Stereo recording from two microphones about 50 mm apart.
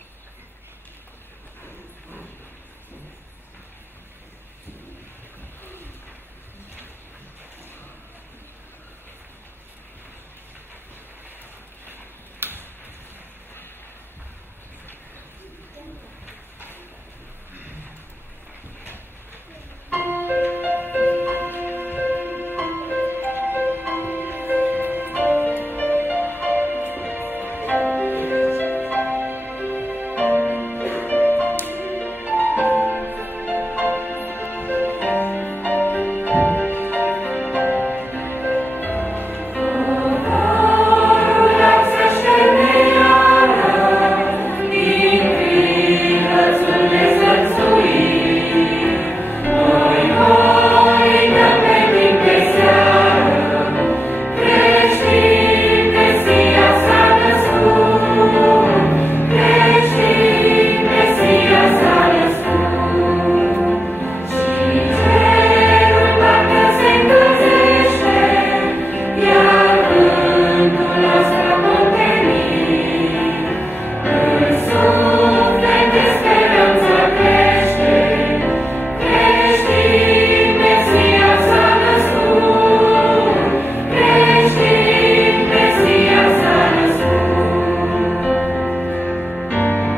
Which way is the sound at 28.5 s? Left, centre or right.
Left.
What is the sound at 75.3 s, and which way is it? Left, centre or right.
Music, right.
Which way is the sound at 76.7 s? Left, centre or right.
Left.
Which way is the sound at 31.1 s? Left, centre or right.
Left.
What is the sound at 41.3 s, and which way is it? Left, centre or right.
Choir, right.